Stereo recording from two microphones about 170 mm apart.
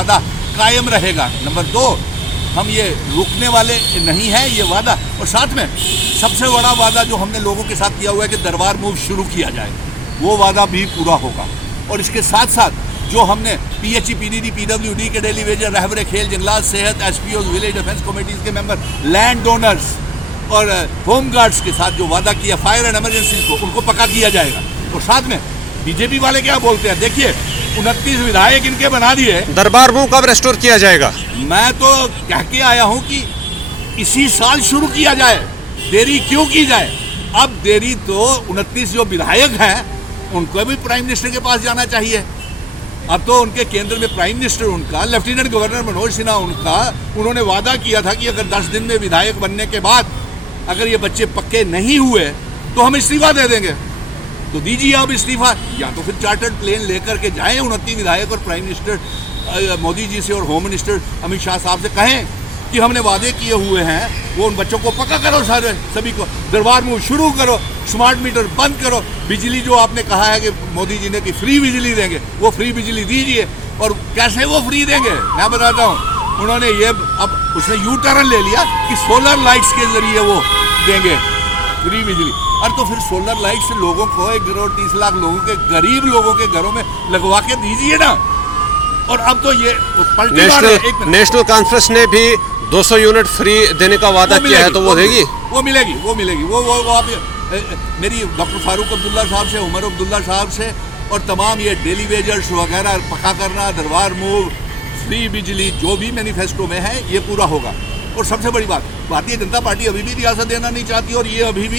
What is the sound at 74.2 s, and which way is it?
Speech, 5° left (ahead or behind).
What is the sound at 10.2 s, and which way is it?
Speech, 10° left (ahead or behind).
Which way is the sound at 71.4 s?
Centre (ahead or behind).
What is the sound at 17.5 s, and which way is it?
Speech, centre (ahead or behind).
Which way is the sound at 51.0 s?
Centre (ahead or behind).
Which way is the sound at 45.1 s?
5° left (ahead or behind).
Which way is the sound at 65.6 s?
Centre (ahead or behind).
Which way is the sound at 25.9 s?
5° left (ahead or behind).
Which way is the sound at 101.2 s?
5° left (ahead or behind).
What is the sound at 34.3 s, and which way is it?
Speech, 40° left (ahead or behind).